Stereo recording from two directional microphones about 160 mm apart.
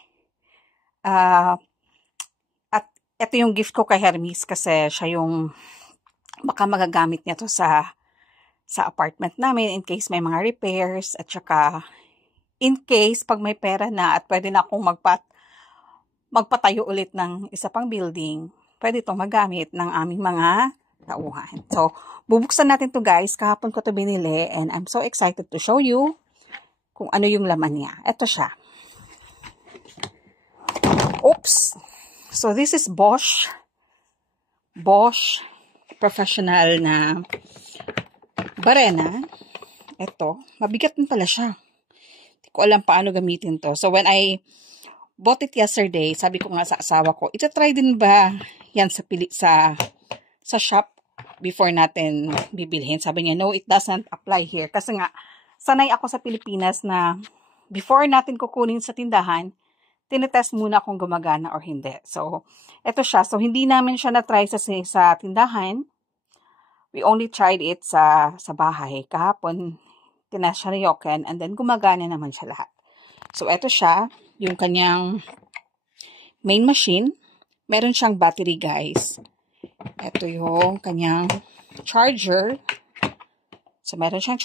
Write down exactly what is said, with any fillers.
Uh, at ito yung gift ko kay Hermes kasi siya yung baka magagamit niya to sa sa apartment namin in case may mga repairs at saka in case pag may pera na at pwede na akong magpat magpatayo ulit ng isa pang building, pwede itong magamit ng aming mga tauhan. So, bubuksan natin to guys. Kahapon ko to binili and I'm so excited to show you kung ano yung laman niya. Ito siya. Oops! So, this is Bosch. Bosch professional na barena. Ito. Mabigat din pala siya. Hindi ko alam paano gamitin to. So, when I bought it yesterday, sabi ko nga sa asawa ko, ita-try din ba yan sa, pili sa, sa shop before natin bibilhin? Sabi niya, no, it doesn't apply here. Kasi nga, sanay ako sa Pilipinas na before natin kukunin sa tindahan, tinetest muna kung gumagana or hindi. So, eto siya. So, hindi namin siya na-try sa, sa tindahan. We only tried it sa, sa bahay. Kahapon, tinest siya ni Yoken, and then gumagana naman siya lahat. So, eto siya. Yung kanyang main machine. Meron siyang battery, guys. Ito yung kanyang charger. So, meron siyang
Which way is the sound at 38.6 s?
60° right (ahead or behind).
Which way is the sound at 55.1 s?
5° right (ahead or behind).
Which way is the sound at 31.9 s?
10° right (ahead or behind).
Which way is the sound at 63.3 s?
5° right (ahead or behind).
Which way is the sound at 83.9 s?
35° right (ahead or behind).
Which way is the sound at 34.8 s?
30° right (ahead or behind).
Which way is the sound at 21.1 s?
15° right (ahead or behind).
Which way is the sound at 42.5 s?
55° right (ahead or behind).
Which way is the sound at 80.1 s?
55° right (ahead or behind).